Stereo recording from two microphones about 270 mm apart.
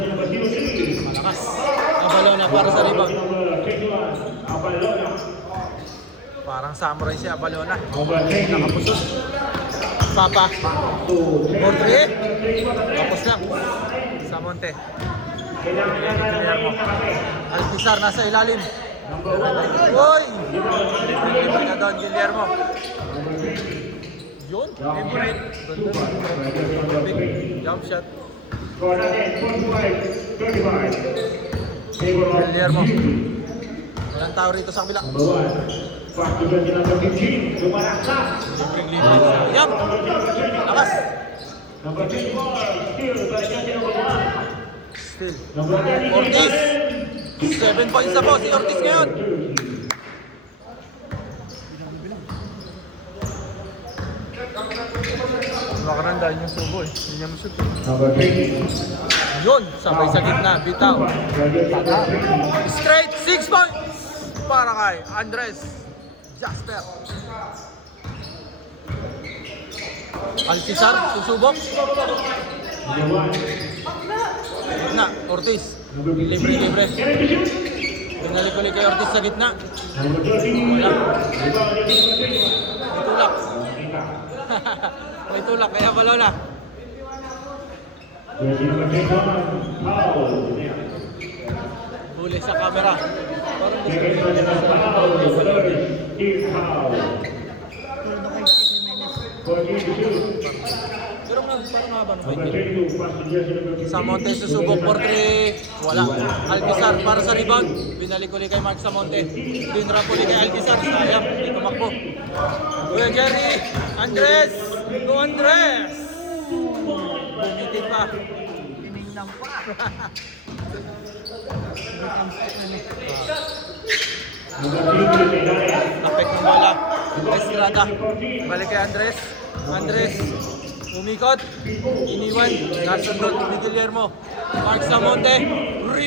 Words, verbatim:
Malakas. Abalona para sa rebound. Parang samurai si Abalona. Nakapusot. Papa. four three. Tapos lang. Samonte. Alpizar nasa ilalim. Uy! Libre na doon, Guillermo. Yun. Libre. Jump shot. Guillermo. Walang tao rito sa kabila. Yan. Lakas. Still. Ortiz. seven points na po si Ortiz ngayon. Makarandaan yung subo eh. Hindi niya masut. Yun. Sabay sa gitna. Bitaw. Straight six points. Para kay Andres Jasper. Alpizar. Susubok. Na. Ortiz. Libre-libre. Pinalik ulit kay Ortiz sa gitna. Wala. May tulak. May tulak kaya Abalona. Huli sa camera. Parang gusto pero nga, parang haba na ba? Samonte susubok for three. Wala. Alpizar para sa rebound. Binalik ulit kay Mark Samonte. Dinrap ulit kay Alpizar. Sayang. Hindi tumakbo. Kuya Jerry. Andres. Go Andres. Bumitin pa. Tinignan pa. Napek ng bola. Estrada. Balik kay Andres. Andres. Umikot, iniwan, nasundot ni Guillermo. Mark Samonte,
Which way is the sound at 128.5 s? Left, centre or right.
Centre.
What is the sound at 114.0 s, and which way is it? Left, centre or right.
Speech, left.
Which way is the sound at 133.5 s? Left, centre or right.
Centre.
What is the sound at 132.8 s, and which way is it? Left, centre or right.
Speech, centre.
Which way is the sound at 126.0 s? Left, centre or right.
Right.